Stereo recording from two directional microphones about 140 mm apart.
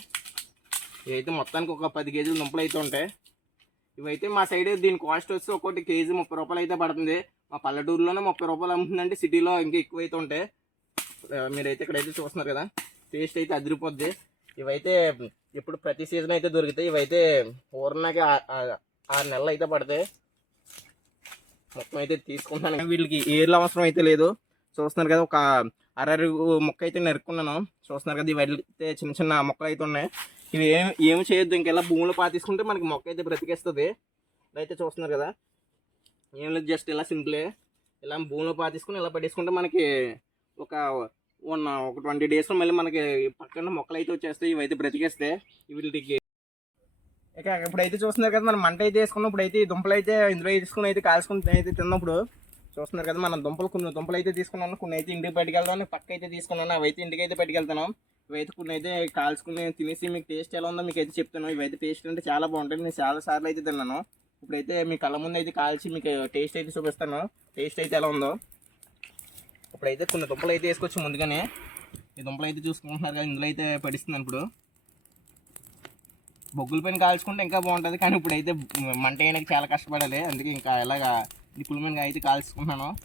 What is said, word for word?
ఇవైతే మొత్తానికి ఒక పది కేజీలు దుంపలు అయితే ఉంటాయి. ఇవైతే మా సైడ్ దీని కాస్ట్ వచ్చి ఒకటి కేజీ ముప్పై రూపాయలు అయితే పడుతుంది. మా పల్లెటూరులోనే ముప్పై రూపాయలు అమ్ముతుందంటే సిటీలో ఇంకా ఎక్కువ అయితే ఉంటాయి. మీరైతే ఇక్కడైతే చూస్తున్నారు కదా, టేస్ట్ అయితే అదిరిపోద్ది. ఇవైతే ఇప్పుడు ప్రతి సీజన్ అయితే దొరుకుతాయి. ఇవైతే ఊరనాకి ఆరు నెలలు అయితే పడతాయి. మొత్తం అయితే తీసుకుంటాను. వీళ్ళకి ఏర్లు అవసరం అయితే లేదు. చూస్తున్నారు కదా, ఒక అరరుగు మొక్క అయితే నరుక్కున్నాను. చూస్తున్నారు కదా, ఇవి అయితే చిన్న చిన్న మొక్కలు అయితే ఉన్నాయి. ఇవి ఏం ఏమి చేయొద్దు, ఇంకెలా భూమిలో పాతిసుకుంటే మనకి మొక్క అయితే బ్రతికేస్తుంది. అయితే చూస్తున్నారు కదా, ఏం లేదు, జస్ట్ ఇలా సింపులే ఇలా భూమిలో పాతిసుకుని ఇలా పట్టేసుకుంటే మనకి ఒక వన్ ఒక ట్వంటీ డేస్లో మళ్ళీ మనకి పక్కన మొక్కలు అయితే వచ్చేస్తాయి. ఇవైతే బ్రతికేస్తే వీటికి. ఇక ఇప్పుడైతే చూస్తున్నారు కదా, మనం మంట అయితే వేసుకున్నాం. ఇప్పుడైతే ఈ దుంపలు అయితే ఇందులో తీసుకుని అయితే కాల్చుకుని అయితే తిన్నప్పుడు చూస్తున్నారు కదా, మనం దుంపలు కొన్ని దుంపలు అయితే తీసుకున్నాను. కొన్ని అయితే ఇంటికి పట్టుకెళ్తాను, పక్క అయితే తీసుకున్నాను. అవైతే ఇంటికి అయితే పట్టుకెళ్తాను. ఇవైతే కొన్ని అయితే కాల్చుకుని తినేసి మీకు టేస్ట్ ఎలా ఉందో మీకు అయితే చెప్తాను. ఇవైతే టేస్ట్ అంటే చాలా బాగుంటుంది. నేను చాలా సార్లు అయితే తిన్నాను. ఇప్పుడైతే మీ కళ్ళ ముందు అయితే కాల్చి మీకు టేస్ట్ అయితే చూపిస్తాను, టేస్ట్ అయితే ఎలా ఉందో. ఇప్పుడైతే కొన్ని దుంపలు అయితే వేసుకొచ్చి ముందుగానే ఈ దుంపలు అయితే చూసుకుంటున్నారు కదా, ఇందులో అయితే పడిస్తున్నాను. ఇప్పుడు బొగ్గుల పైన కాల్చుకుంటే ఇంకా బాగుంటుంది, కానీ ఇప్పుడైతే మంట వేయడానికి చాలా కష్టపడాలి. అందుకే ఇంకా ఇలాగా నిప్పుల మీద అయితే కాల్చుకుంటున్నాను.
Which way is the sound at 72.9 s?
75° left (ahead or behind).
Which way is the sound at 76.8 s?
55° left (ahead or behind).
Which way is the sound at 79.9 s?
20° left (ahead or behind).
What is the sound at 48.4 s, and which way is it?
Speech, 10° left (ahead or behind).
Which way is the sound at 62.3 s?
15° left (ahead or behind).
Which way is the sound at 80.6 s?
50° left (ahead or behind).